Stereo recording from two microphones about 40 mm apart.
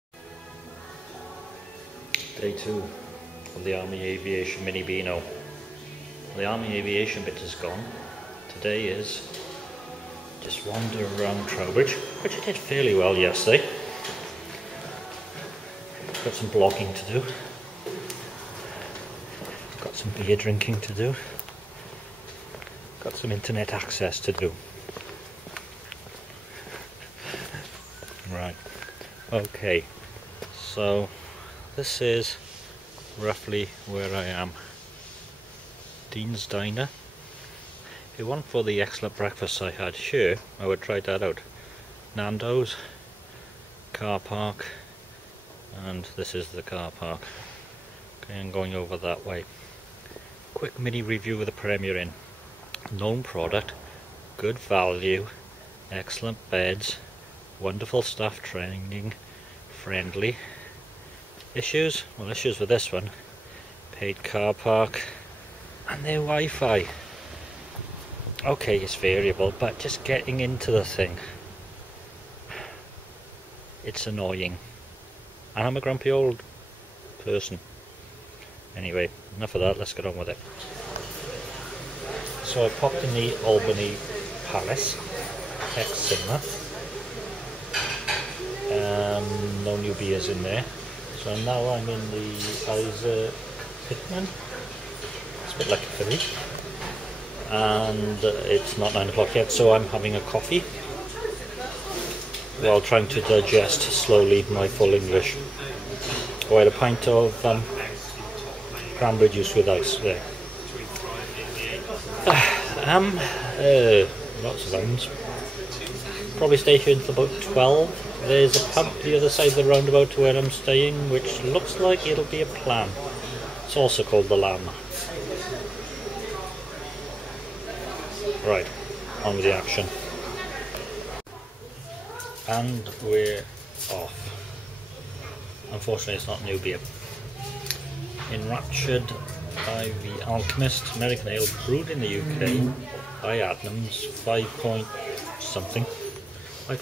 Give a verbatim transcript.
Day two of the Army Aviation Mini Beano. The Army Aviation bit is gone. Today is just wandering around Trowbridge, which I did fairly well yesterday. Got some blogging to do. Got some beer drinking to do. Got some internet access to do. Right. Okay. So this is roughly where I am. Dean's Diner. If it wasn't for the excellent breakfast I had here, I would try that out. Nando's, car park, and this is the car park. Okay, I'm going over that way. Quick mini review of the Premier Inn. Known product, good value, excellent beds, wonderful staff training, friendly. Issues? Well, issues with this one. Paid car park and their Wi-Fi. Okay, it's variable, but just getting into the thing, it's annoying. And I'm a grumpy old person. Anyway, enough of that, let's get on with it. So I popped in the Albany Palace, ex-cinema. Um, no new beers in there. So now I'm in the Isaac Pitman. It's a bit like a Philly. And it's not nine o'clock yet, so I'm having a coffee while trying to digest slowly my full English. Oh, I had a pint of um, cranberry juice with ice there. um, uh, lots of items. Probably stay here until about twelve. There's a pub the other side of the roundabout to where I'm staying, which looks like it'll be a plan. It's also called the Lamb. Right, on with the action. And we're off. Unfortunately, it's not new beer. Enraptured by the Alchemist American Ale, brewed in the U K by Adnams, five point something.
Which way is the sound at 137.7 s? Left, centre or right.
Left.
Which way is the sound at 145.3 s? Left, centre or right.
Left.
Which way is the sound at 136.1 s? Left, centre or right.
Centre.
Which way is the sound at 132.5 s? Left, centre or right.
Centre.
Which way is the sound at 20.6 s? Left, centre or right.
Left.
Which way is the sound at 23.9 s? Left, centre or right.
Left.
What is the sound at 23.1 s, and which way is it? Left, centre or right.
Speech, left.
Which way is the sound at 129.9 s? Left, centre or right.
Centre.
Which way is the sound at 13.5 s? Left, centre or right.
Centre.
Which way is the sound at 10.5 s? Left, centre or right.
Left.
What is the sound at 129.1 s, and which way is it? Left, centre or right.
Speech, centre.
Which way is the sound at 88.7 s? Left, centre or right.
Centre.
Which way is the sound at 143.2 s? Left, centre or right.
Centre.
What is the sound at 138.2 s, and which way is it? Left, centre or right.
Speech, centre.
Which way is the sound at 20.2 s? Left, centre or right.
Left.